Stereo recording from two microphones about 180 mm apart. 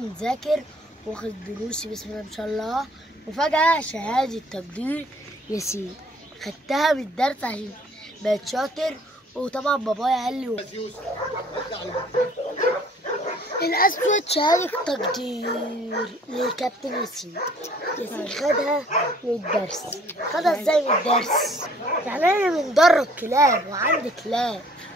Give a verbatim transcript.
مذاكر واخد دروسي بسم الله ما شاء الله، وفجأة شهادة تقدير ياسين خدتها من الدرس عشان بقيت شاطر. وطبعا بابايا قال لي الأسود شهادة تقدير لكابتن ياسين. ياسين خدها من الدرس. خدها ازاي من الدرس؟ يعني أنا بندرب كلاب وعندي كلاب.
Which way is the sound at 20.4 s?
5° left (ahead or behind).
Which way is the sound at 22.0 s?
10° right (ahead or behind).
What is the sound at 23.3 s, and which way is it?
A child's voice, 15° right (ahead or behind).